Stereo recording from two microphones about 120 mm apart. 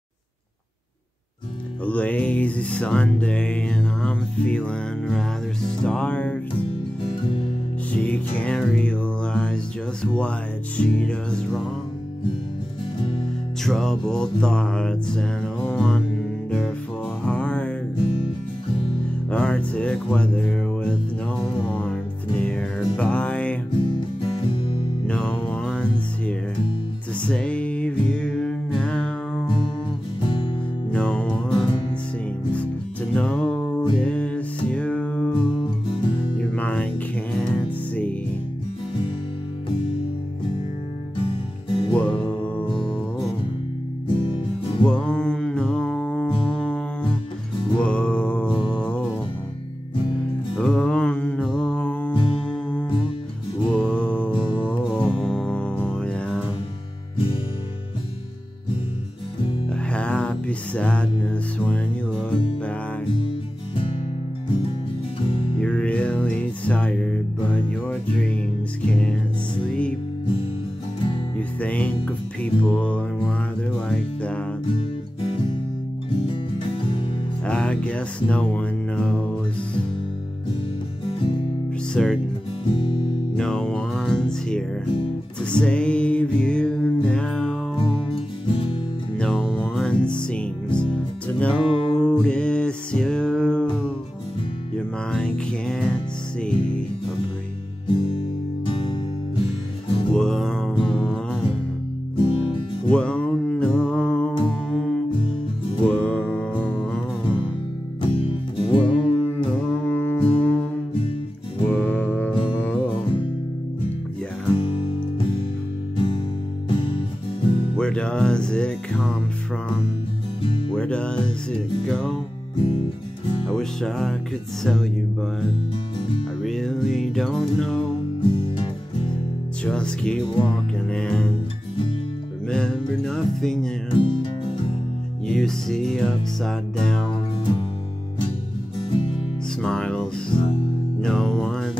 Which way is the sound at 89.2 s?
5° left (ahead or behind).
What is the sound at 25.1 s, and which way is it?
Music, 10° left (ahead or behind).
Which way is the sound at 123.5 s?
5° left (ahead or behind).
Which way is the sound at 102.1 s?
50° left (ahead or behind).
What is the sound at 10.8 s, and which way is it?
Music, 10° left (ahead or behind).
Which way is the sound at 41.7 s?
45° left (ahead or behind).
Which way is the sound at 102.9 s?
10° left (ahead or behind).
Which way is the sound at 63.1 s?
45° left (ahead or behind).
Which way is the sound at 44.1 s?
50° left (ahead or behind).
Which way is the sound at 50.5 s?
10° left (ahead or behind).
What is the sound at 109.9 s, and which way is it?
Music, 15° left (ahead or behind).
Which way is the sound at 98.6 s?
45° left (ahead or behind).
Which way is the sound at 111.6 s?
15° left (ahead or behind).